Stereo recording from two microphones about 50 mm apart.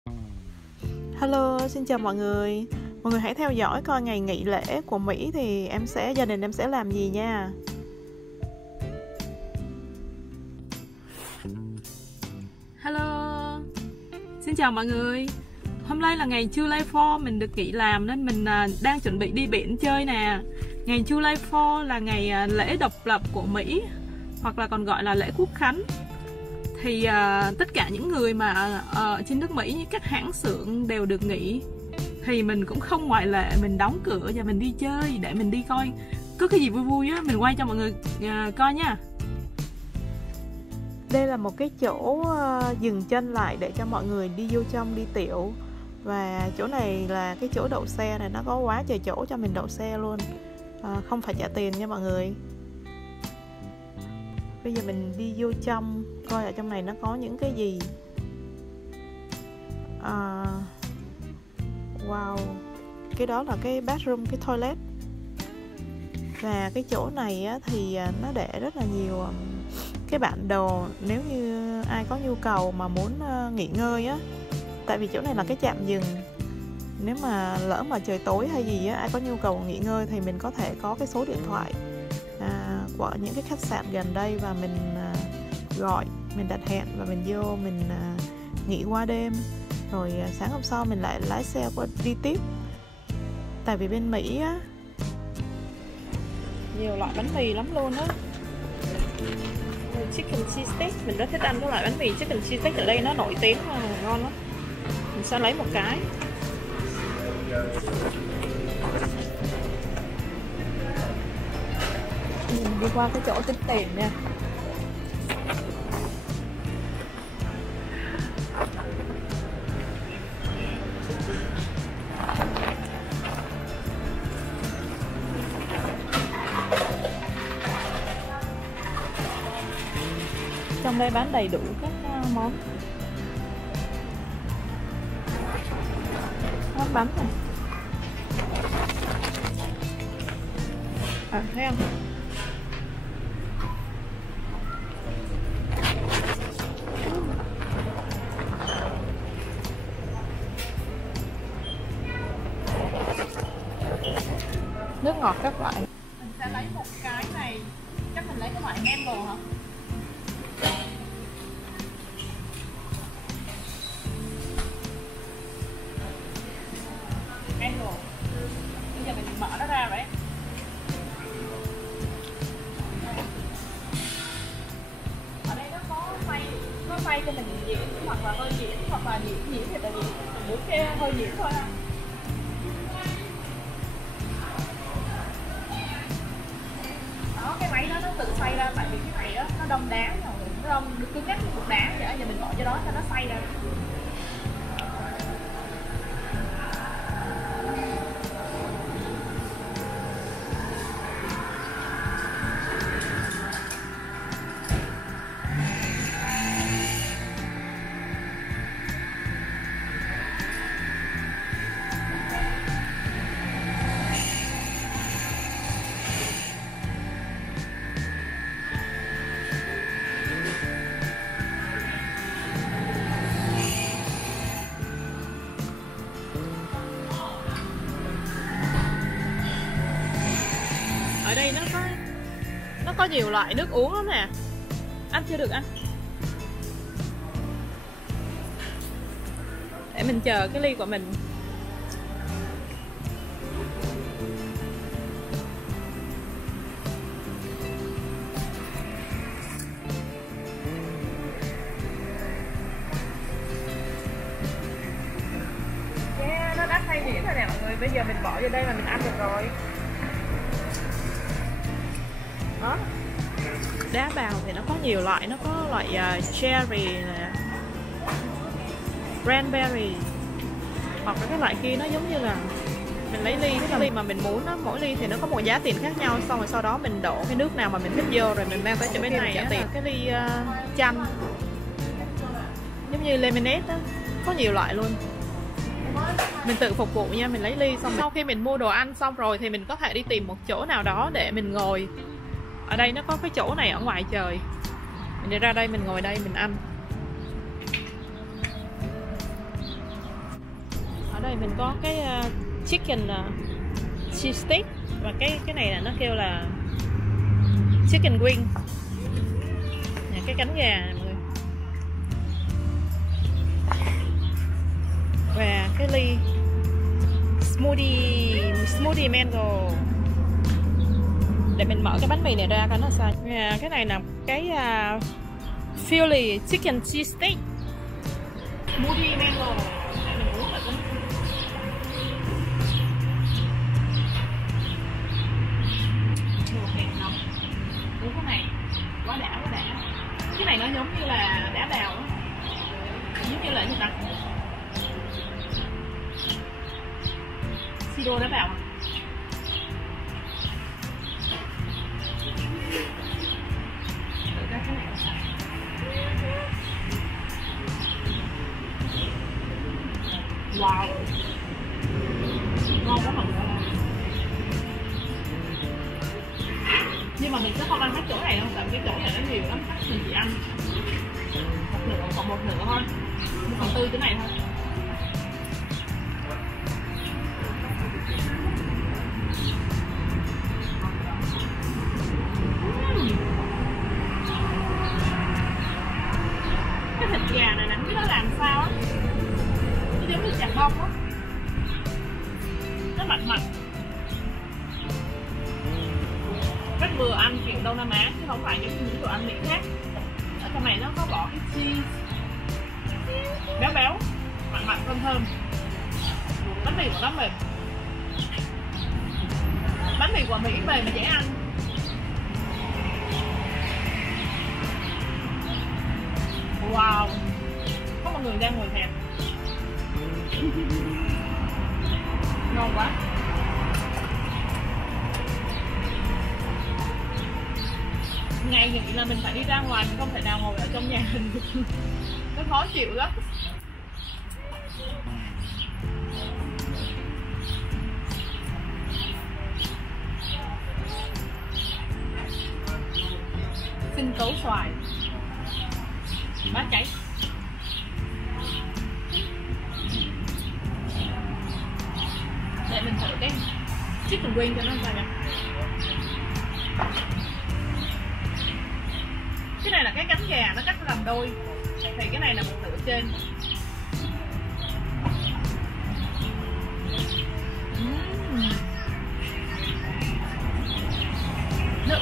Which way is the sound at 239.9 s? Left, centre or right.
Centre.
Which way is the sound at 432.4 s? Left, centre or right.
Centre.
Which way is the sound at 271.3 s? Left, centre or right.
Right.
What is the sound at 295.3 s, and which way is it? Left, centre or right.
Speech, centre.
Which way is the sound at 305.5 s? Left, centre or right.
Centre.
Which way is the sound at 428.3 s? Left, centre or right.
Centre.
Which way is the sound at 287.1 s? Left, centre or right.
Centre.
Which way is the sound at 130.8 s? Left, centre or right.
Right.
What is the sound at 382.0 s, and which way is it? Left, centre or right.
Vehicle, centre.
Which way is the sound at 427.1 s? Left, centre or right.
Centre.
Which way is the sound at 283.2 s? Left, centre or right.
Centre.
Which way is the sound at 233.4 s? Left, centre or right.
Centre.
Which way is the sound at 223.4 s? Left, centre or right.
Left.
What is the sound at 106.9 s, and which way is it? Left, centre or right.
Music, centre.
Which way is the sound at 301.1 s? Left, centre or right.
Centre.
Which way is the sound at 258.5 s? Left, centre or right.
Centre.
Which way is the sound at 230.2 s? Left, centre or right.
Left.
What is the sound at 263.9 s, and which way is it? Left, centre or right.
Speech, right.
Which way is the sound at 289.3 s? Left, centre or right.
Centre.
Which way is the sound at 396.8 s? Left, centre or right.
Centre.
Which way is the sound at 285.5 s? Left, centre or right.
Centre.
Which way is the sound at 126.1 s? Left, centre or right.
Centre.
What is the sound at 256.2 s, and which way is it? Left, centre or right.
Music, centre.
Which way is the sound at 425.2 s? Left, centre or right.
Centre.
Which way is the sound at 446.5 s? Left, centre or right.
Right.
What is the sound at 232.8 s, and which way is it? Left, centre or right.
Music, centre.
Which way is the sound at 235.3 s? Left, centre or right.
Centre.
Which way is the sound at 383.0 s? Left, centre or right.
Centre.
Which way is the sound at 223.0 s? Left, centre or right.
Centre.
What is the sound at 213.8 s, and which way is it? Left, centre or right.
Music, left.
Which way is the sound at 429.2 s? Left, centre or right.
Centre.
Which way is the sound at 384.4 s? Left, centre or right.
Right.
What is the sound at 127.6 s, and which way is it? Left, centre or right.
Music, centre.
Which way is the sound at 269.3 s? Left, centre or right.
Right.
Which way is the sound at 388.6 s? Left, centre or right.
Centre.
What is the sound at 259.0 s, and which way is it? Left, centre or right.
Music, centre.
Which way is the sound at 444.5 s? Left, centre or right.
Centre.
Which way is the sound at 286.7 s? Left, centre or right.
Centre.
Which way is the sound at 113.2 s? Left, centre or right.
Right.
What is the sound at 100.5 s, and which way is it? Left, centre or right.
A woman's voice, right.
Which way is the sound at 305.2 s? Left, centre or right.
Centre.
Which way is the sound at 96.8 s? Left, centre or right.
Right.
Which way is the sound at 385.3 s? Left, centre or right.
Centre.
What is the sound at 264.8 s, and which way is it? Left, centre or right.
Speech, right.